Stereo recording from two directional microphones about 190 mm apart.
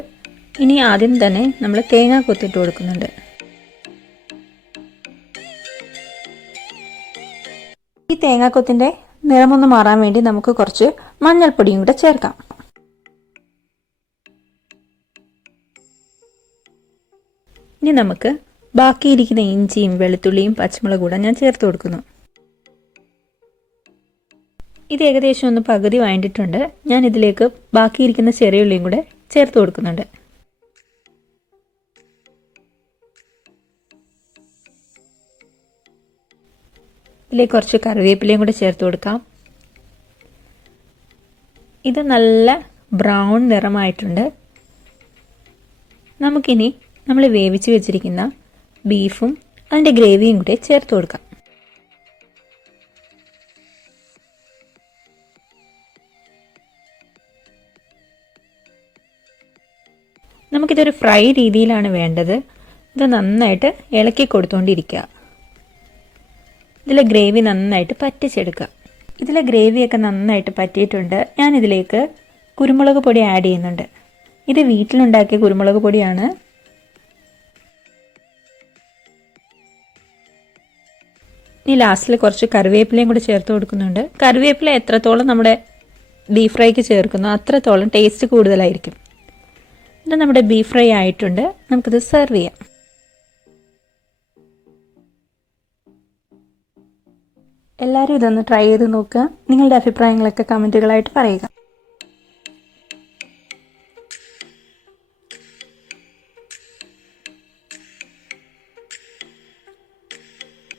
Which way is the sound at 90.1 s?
5° left (ahead or behind).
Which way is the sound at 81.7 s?
10° left (ahead or behind).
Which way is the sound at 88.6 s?
10° left (ahead or behind).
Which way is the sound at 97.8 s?
10° left (ahead or behind).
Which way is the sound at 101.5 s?
55° left (ahead or behind).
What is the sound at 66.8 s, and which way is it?
Speech, 5° left (ahead or behind).